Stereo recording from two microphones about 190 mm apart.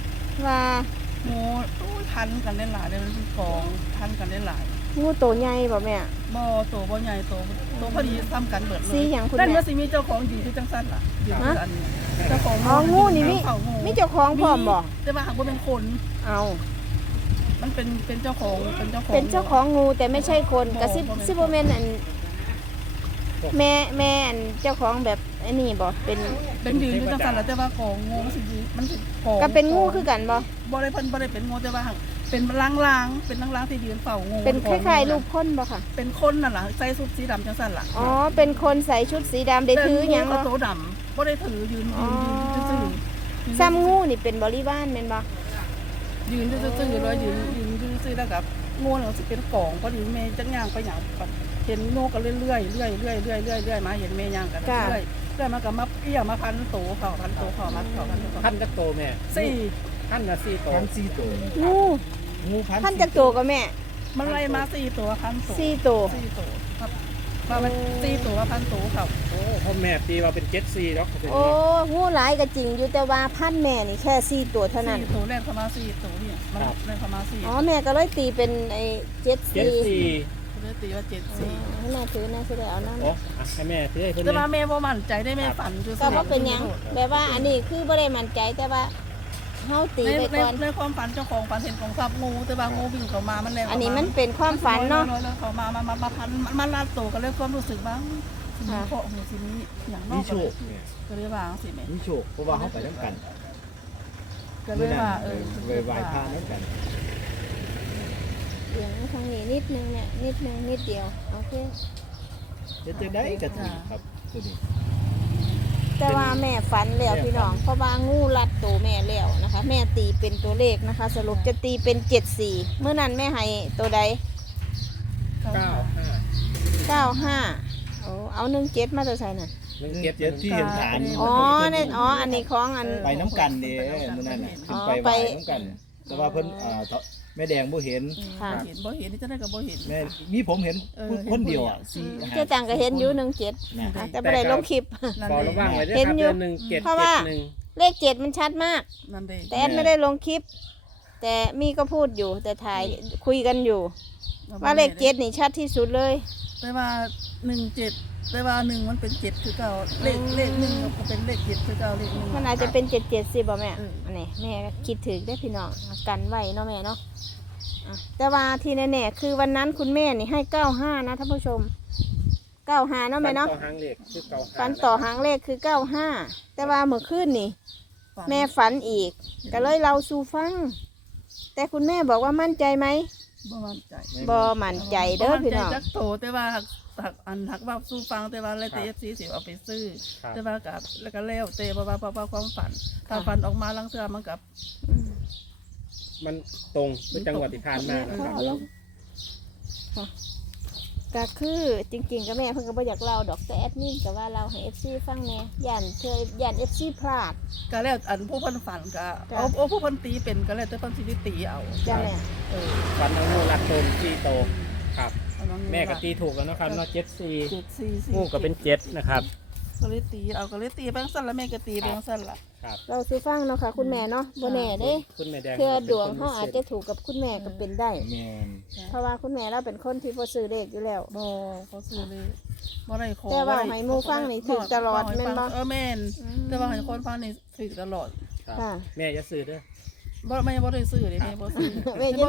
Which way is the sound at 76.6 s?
50° left (ahead or behind).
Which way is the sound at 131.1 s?
10° left (ahead or behind).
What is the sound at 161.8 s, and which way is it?
A woman's voice, 10° right (ahead or behind).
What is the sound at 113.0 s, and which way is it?
Speech, 45° left (ahead or behind).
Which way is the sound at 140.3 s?
45° left (ahead or behind).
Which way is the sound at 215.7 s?
45° left (ahead or behind).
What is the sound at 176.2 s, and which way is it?
Speech, centre (ahead or behind).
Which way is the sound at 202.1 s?
15° left (ahead or behind).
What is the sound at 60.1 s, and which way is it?
Speech, 45° left (ahead or behind).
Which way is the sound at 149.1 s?
15° right (ahead or behind).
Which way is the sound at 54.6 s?
10° left (ahead or behind).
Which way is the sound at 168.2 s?
15° left (ahead or behind).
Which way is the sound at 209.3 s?
20° left (ahead or behind).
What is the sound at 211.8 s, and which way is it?
Speech, 20° left (ahead or behind).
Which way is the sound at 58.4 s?
50° left (ahead or behind).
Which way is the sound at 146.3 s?
55° left (ahead or behind).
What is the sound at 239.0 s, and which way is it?
Speech, 50° left (ahead or behind).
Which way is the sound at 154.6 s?
5° right (ahead or behind).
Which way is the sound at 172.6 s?
10° left (ahead or behind).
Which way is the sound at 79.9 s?
45° left (ahead or behind).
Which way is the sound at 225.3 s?
45° left (ahead or behind).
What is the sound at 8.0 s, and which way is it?
A woman's voice, centre (ahead or behind).